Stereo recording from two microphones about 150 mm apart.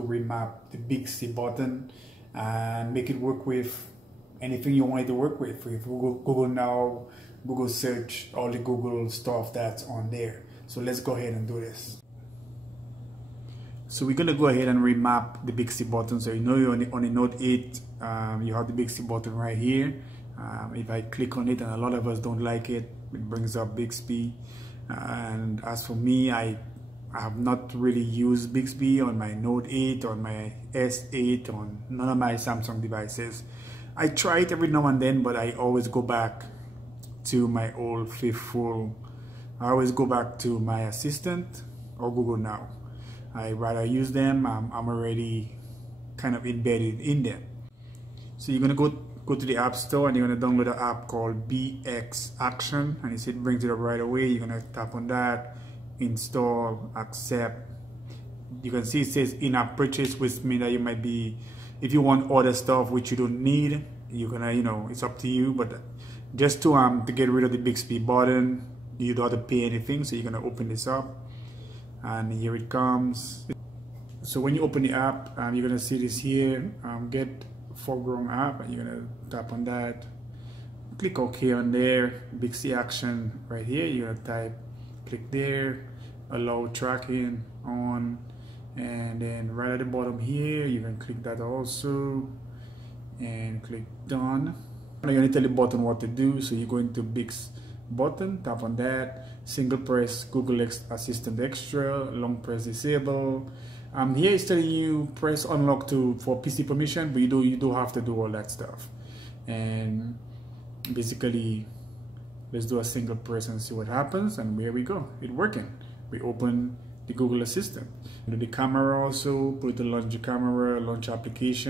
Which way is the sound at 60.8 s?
15° right (ahead or behind).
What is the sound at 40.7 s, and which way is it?
A man's voice, 15° right (ahead or behind).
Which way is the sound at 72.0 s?
20° right (ahead or behind).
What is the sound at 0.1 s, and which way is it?
Speech, 5° right (ahead or behind).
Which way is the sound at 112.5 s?
30° right (ahead or behind).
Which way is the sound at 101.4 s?
30° right (ahead or behind).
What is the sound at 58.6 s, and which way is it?
A man's voice, 15° right (ahead or behind).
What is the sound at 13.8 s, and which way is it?
Speech, 20° right (ahead or behind).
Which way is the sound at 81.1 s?
25° right (ahead or behind).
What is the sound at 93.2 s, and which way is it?
Speech, 30° right (ahead or behind).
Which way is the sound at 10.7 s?
Centre (ahead or behind).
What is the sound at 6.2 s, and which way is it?
Speech, 20° right (ahead or behind).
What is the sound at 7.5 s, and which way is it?
Speech, centre (ahead or behind).